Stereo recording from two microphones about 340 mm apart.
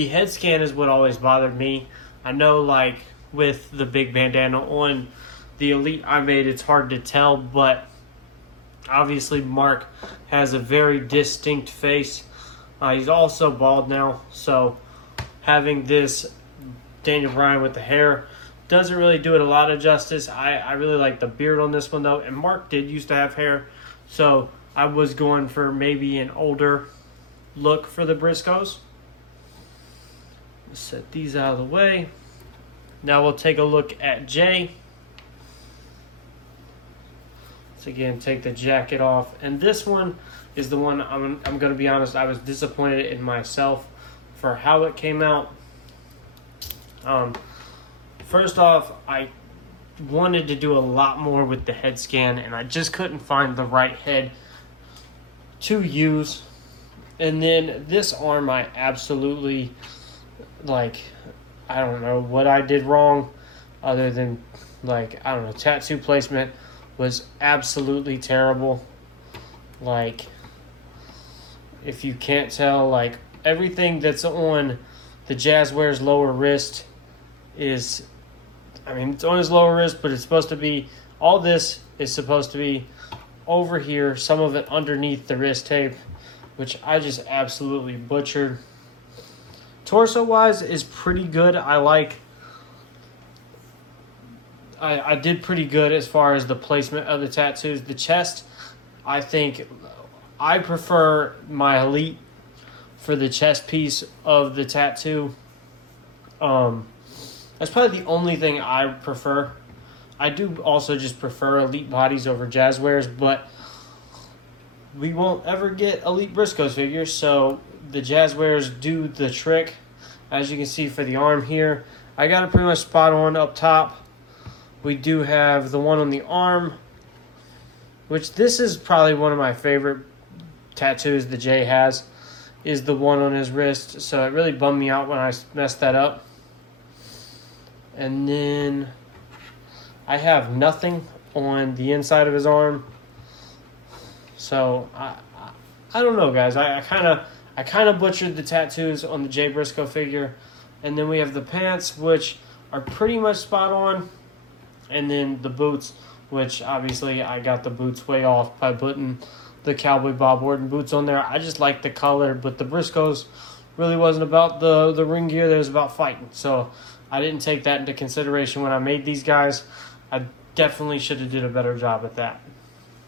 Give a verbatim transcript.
The head scan is what always bothered me. I know, like, with the big bandana on the Elite I made, it's hard to tell, but obviously Mark has a very distinct face. Uh, he's also bald now, so having this Daniel Bryan with the hair doesn't really do it a lot of justice. I, I really like the beard on this one, though, and Mark did used to have hair, so I was going for maybe an older look for the Briscoes. Let's set these out of the way. Now we'll take a look at Jay. Let's again take the jacket off. And this one is the one, I'm, I'm going to be honest, I was disappointed in myself for how it came out. Um, first off, I wanted to do a lot more with the head scan, and I just couldn't find the right head to use. And then this arm, I absolutely, like, I don't know what I did wrong other than, like, I don't know, tattoo placement was absolutely terrible. Like, if you can't tell, like, everything that's on the Jazzwares lower wrist is, I mean, it's on his lower wrist, but it's supposed to be, all this is supposed to be over here, some of it underneath the wrist tape, which I just absolutely butchered. Torso-wise is pretty good. I like, I, I did pretty good as far as the placement of the tattoos. The chest, I think, I prefer my Elite for the chest piece of the tattoo. Um, that's probably the only thing I prefer. I do also just prefer Elite bodies over Jazzwares, but we won't ever get Elite Briscoes figures, so the Jazzwares do the trick. As you can see for the arm here, I got it pretty much spot on up top. We do have the one on the arm, which this is probably one of my favorite tattoos that Jay has, is the one on his wrist. So it really bummed me out when I messed that up. And then I have nothing on the inside of his arm. So I I, I don't know, guys. I kind of I kind of butchered the tattoos on the Jay Briscoe figure. And then we have the pants, which are pretty much spot on. And then the boots, which obviously I got the boots way off by putting the Cowboy Bob Orton boots on there. I just like the color, but the Briscoes really wasn't about the, the ring gear. It was about fighting. So I didn't take that into consideration when I made these guys. I definitely should have did a better job at that.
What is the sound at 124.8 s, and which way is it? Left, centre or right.
A man's voice, centre.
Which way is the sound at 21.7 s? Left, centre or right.
Centre.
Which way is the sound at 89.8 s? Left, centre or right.
Centre.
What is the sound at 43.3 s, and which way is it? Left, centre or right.
Speech, left.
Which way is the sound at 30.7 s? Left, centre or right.
Left.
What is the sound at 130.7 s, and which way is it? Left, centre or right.
Speech, centre.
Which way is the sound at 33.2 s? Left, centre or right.
Left.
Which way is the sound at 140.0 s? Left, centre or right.
Centre.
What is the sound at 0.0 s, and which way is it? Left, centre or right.
Speech, left.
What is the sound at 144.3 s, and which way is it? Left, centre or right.
Speech, centre.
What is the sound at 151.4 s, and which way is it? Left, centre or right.
Speech, centre.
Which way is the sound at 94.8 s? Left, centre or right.
Centre.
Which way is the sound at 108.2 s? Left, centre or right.
Centre.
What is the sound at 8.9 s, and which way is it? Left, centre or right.
Speech, centre.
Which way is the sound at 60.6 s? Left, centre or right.
Centre.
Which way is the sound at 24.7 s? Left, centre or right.
Left.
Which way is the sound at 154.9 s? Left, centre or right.
Centre.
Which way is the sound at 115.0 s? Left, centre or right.
Centre.